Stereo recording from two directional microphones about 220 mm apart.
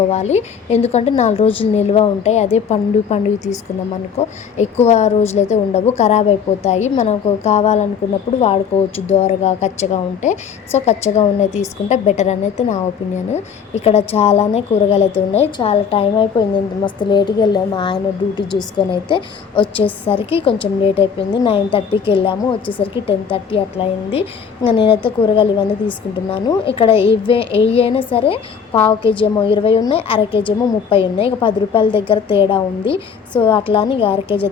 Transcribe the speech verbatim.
పోవాలి, ఎందుకంటే నాలుగు రోజులు నిల్వ ఉంటాయి. అదే పండు పండుగ తీసుకున్నాం అనుకో ఎక్కువ రోజులైతే ఉండవు, ఖరాబ్ అయిపోతాయి. మనకు కావాలనుకున్నప్పుడు వాడుకోవచ్చు దోరగా కచ్చగా ఉంటే. సో కచ్చగా ఉన్నవి తీసుకుంటే బెటర్ అనేది నా ఒపీనియన్. ఇక్కడ చాలానే కూరగాయలు అయితే ఉన్నాయి. చాలా టైం అయిపోయింది, మస్తు లేట్గా వెళ్ళాము. మా ఆయన డ్యూటీ చూసుకొని అయితే వచ్చేసరికి కొంచెం లేట్ అయిపోయింది. నైన్ థర్టీకి వెళ్ళాము, వచ్చేసరికి టెన్ థర్టీ అట్లా అయింది. ఇంకా నేనైతే కూరగాయలు ఇవన్నీ తీసుకుంటున్నాను. ఇక్కడ ఇవే ఏ అయినా సరే పావు కేజీ ఏమో ఇరవై ఉన్నాయి, అర కేజీ ఏమో ముప్పై ఉన్నాయి. ఇక పది రూపాయల దగ్గర తేడా ఉంది. సో అట్లా అని అర కేజీ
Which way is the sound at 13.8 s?
30° left (ahead or behind).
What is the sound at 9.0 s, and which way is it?
A woman's voice, 30° left (ahead or behind).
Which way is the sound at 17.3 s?
20° left (ahead or behind).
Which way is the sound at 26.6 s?
25° left (ahead or behind).